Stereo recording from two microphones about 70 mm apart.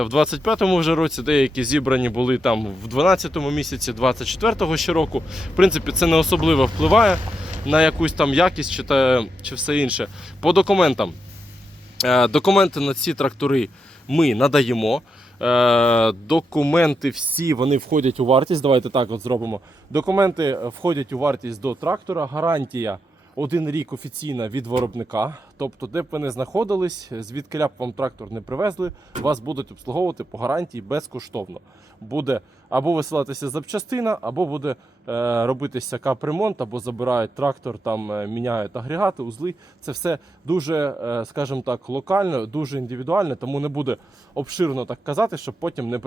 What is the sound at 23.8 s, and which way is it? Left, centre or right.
Speech, right.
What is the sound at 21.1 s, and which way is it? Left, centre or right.
Speech, right.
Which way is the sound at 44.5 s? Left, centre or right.
Right.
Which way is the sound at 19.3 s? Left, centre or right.
Right.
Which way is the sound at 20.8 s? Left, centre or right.
Right.